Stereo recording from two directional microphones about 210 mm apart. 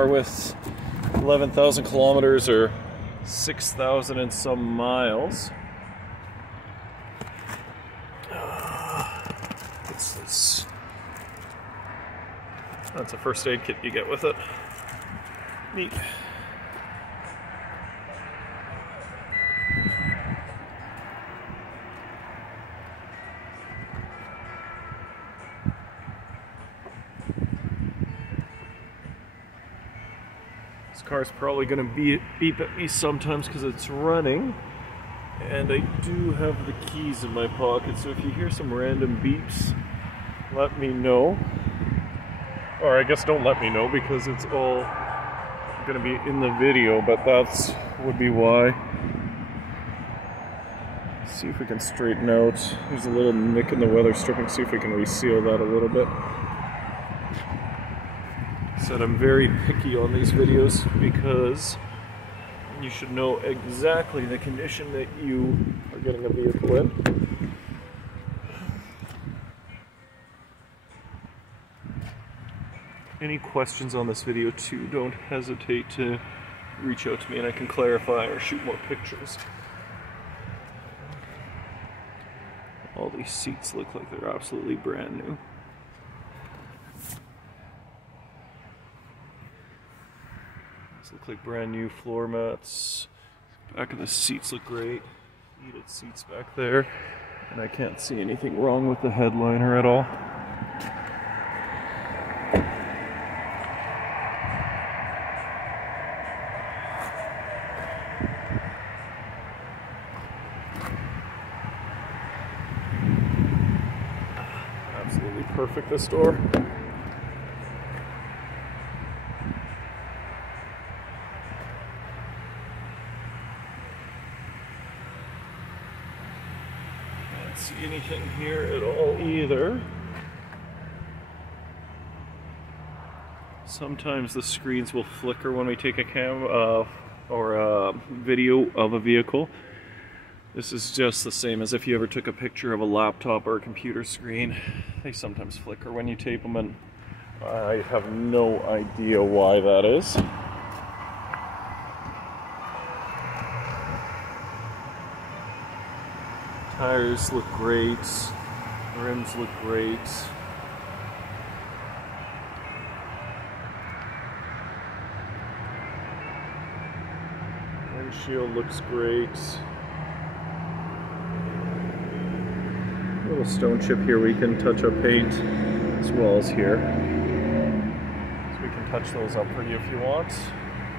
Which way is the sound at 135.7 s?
5° right (ahead or behind).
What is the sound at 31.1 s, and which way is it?
Speech, 5° right (ahead or behind).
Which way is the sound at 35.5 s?
10° right (ahead or behind).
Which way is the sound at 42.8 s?
Centre (ahead or behind).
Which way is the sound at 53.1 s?
Centre (ahead or behind).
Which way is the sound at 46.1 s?
5° right (ahead or behind).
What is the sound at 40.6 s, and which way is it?
Speech, centre (ahead or behind).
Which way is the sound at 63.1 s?
Centre (ahead or behind).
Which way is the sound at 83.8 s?
5° left (ahead or behind).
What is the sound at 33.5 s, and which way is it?
Speech, 10° left (ahead or behind).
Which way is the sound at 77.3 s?
Centre (ahead or behind).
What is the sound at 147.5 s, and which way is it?
Speech, 20° left (ahead or behind).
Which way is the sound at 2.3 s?
5° right (ahead or behind).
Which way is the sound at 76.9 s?
10° left (ahead or behind).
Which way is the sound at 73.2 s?
10° right (ahead or behind).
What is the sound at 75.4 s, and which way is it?
Speech, centre (ahead or behind).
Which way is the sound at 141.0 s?
Centre (ahead or behind).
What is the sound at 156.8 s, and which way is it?
Speech, 20° right (ahead or behind).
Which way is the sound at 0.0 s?
20° right (ahead or behind).